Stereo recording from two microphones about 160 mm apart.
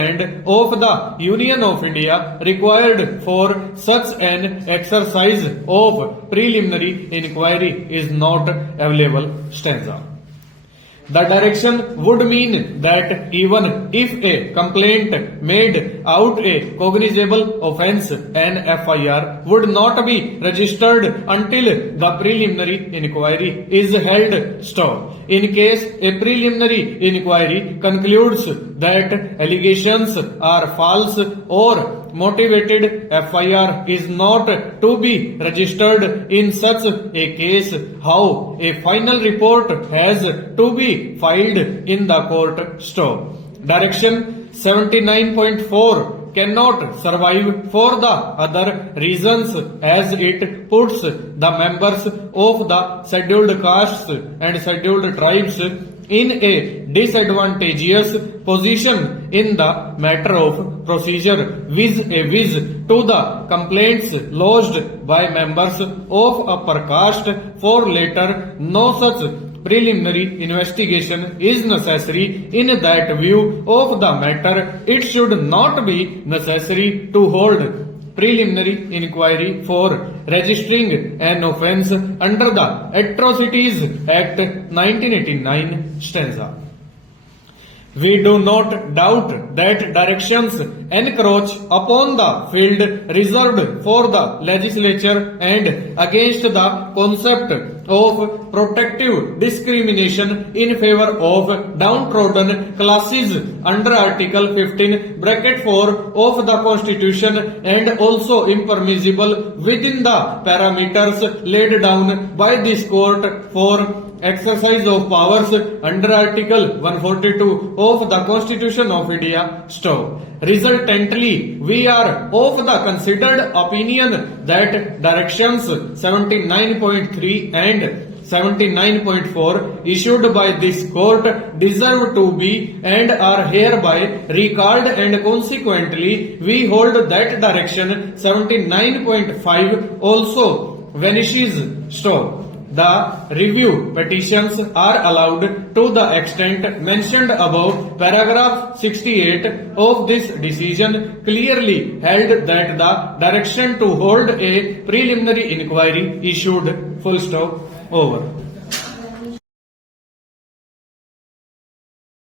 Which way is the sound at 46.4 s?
45° left (ahead or behind).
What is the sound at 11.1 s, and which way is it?
A man's voice, 50° left (ahead or behind).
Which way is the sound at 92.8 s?
50° left (ahead or behind).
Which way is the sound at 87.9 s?
45° left (ahead or behind).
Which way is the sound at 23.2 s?
45° left (ahead or behind).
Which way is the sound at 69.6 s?
50° left (ahead or behind).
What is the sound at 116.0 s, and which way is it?
A man's voice, 50° left (ahead or behind).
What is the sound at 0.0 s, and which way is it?
A man's voice, 45° left (ahead or behind).